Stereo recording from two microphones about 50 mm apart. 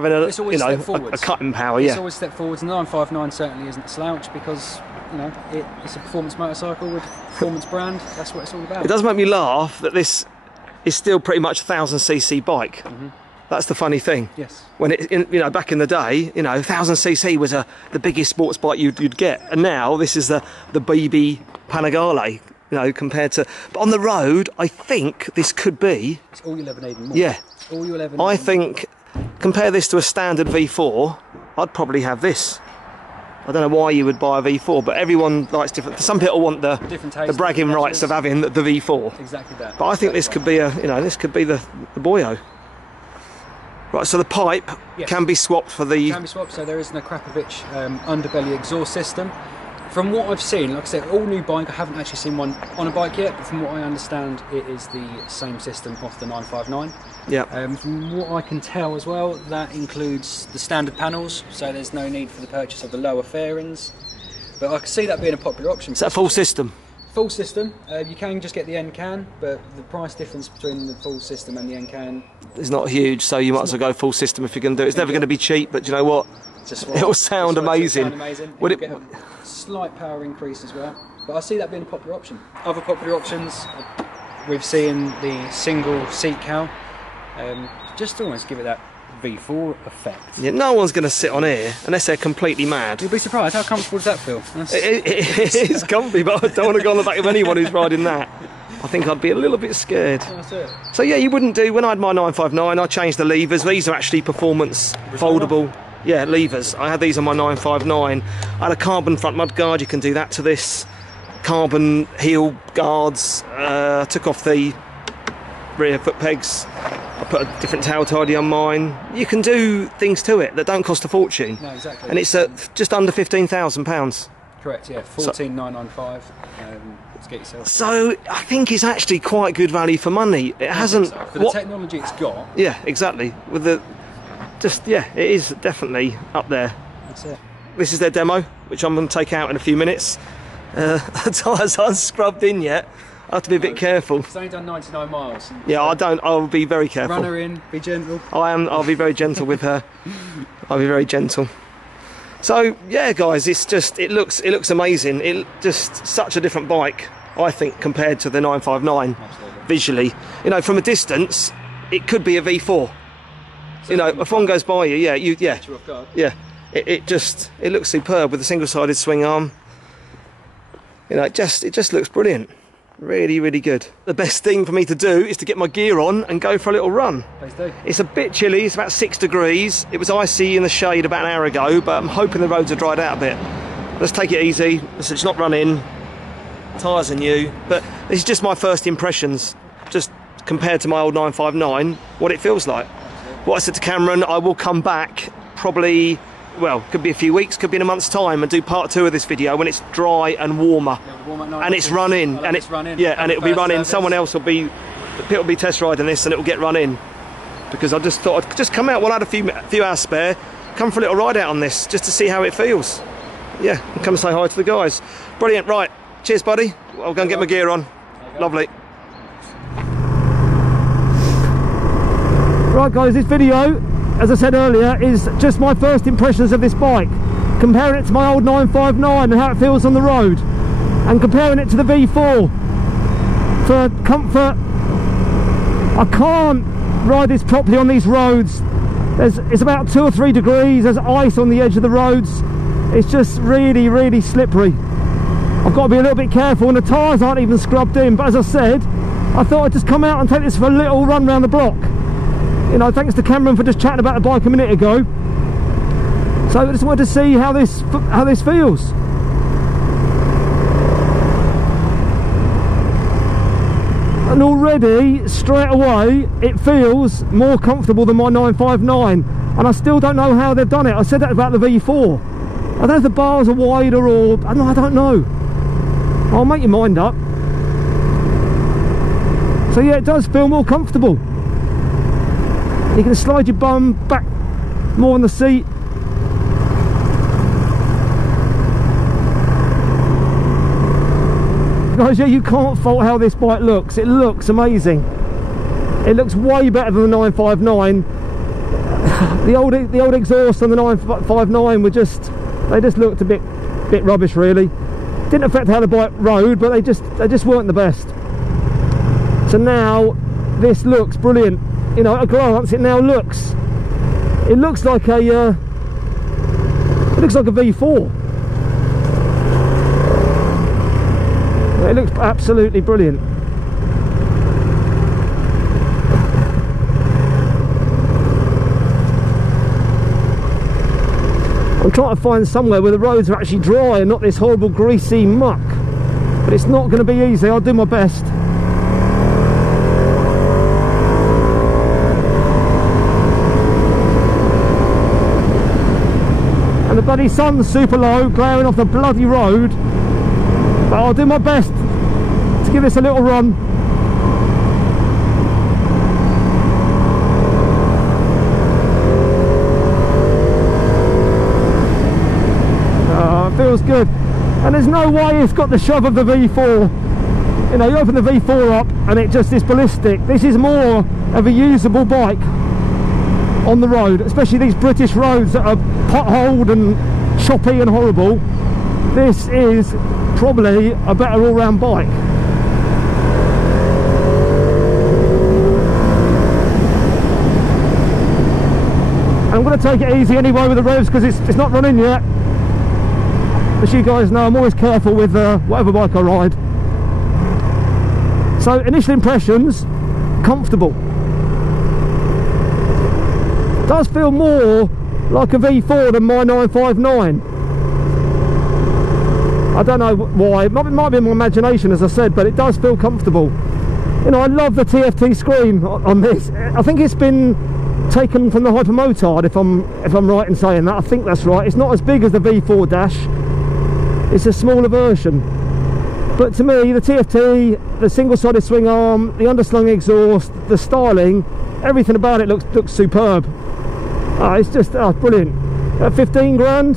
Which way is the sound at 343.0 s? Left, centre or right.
Left.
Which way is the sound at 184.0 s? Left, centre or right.
Right.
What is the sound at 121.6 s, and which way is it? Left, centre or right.
Speech, centre.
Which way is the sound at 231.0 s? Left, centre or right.
Centre.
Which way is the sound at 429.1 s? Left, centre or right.
Centre.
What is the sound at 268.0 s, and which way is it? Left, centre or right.
Speech, right.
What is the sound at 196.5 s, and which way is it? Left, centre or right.
Speech, centre.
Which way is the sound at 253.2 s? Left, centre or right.
Centre.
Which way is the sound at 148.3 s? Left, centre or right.
Centre.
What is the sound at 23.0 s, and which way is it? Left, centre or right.
Speech, centre.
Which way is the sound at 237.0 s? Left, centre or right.
Centre.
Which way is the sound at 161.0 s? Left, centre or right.
Centre.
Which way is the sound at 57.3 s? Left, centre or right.
Centre.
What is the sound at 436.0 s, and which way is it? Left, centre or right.
Speech, centre.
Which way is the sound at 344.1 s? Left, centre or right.
Left.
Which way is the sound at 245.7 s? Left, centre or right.
Centre.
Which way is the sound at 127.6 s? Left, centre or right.
Right.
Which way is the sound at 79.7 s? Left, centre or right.
Centre.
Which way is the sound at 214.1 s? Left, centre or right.
Right.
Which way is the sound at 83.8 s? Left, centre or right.
Centre.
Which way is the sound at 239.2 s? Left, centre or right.
Centre.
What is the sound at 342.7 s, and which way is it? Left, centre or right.
Vehicle, left.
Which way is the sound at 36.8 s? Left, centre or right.
Centre.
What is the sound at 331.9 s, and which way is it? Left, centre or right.
Speech, centre.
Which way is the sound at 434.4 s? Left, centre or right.
Centre.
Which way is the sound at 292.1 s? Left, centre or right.
Centre.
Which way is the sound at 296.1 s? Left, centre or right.
Centre.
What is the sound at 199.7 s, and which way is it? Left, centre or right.
Speech, right.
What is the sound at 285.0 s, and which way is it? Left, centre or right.
Speech, centre.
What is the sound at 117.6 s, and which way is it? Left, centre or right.
Speech, centre.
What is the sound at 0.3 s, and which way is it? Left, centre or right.
Speech, centre.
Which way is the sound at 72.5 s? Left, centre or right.
Centre.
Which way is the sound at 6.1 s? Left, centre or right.
Centre.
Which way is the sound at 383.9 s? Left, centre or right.
Left.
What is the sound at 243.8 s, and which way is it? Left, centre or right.
Speech, centre.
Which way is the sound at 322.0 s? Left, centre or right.
Centre.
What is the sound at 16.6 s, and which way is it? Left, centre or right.
Speech, centre.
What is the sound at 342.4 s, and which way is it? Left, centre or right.
Vehicle, left.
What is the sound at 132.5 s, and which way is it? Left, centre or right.
Speech, centre.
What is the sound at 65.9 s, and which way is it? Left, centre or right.
Speech, centre.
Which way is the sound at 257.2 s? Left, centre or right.
Centre.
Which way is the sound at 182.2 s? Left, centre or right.
Right.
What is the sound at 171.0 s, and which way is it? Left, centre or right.
Speech, centre.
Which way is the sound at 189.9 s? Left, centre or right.
Centre.